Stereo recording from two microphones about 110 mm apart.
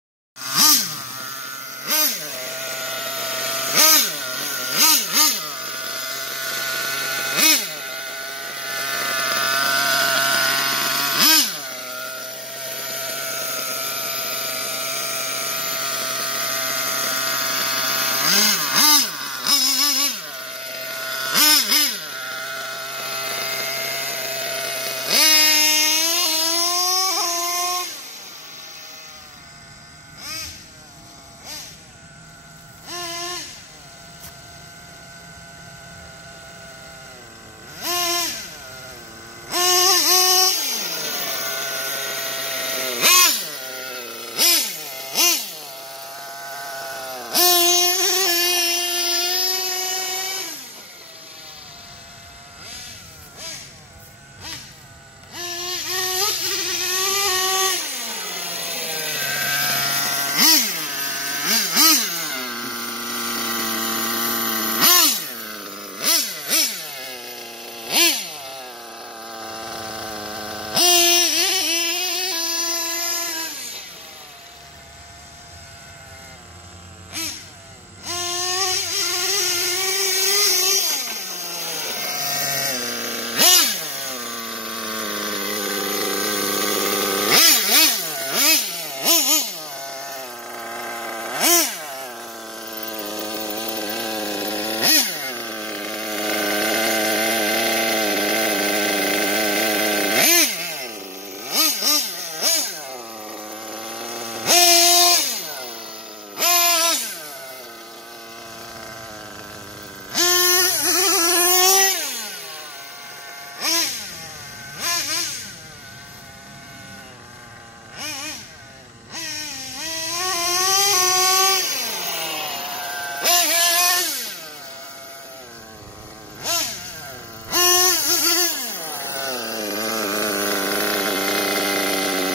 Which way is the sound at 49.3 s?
55° right (ahead or behind).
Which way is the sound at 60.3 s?
30° right (ahead or behind).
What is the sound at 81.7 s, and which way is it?
Wood, 90° right.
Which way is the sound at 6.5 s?
Centre (ahead or behind).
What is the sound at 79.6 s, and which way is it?
Motorboat, 25° right (ahead or behind).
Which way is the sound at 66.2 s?
Centre (ahead or behind).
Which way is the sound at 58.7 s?
10° right (ahead or behind).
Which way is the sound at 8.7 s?
5° right (ahead or behind).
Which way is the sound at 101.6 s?
90° right.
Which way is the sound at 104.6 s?
70° right (ahead or behind).